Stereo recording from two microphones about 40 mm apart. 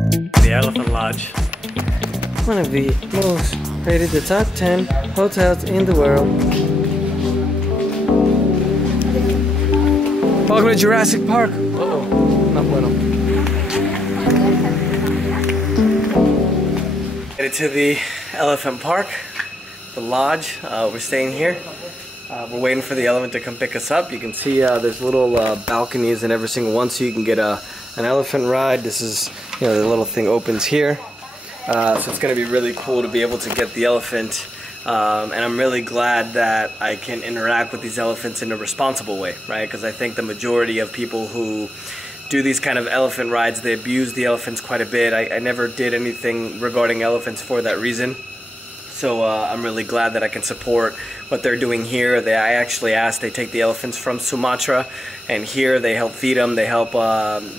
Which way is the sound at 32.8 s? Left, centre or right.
Centre.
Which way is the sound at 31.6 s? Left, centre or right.
Right.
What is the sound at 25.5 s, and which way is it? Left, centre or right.
Speech, centre.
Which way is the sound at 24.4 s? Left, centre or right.
Right.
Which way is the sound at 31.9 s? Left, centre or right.
Right.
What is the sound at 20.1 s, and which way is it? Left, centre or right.
Speech, centre.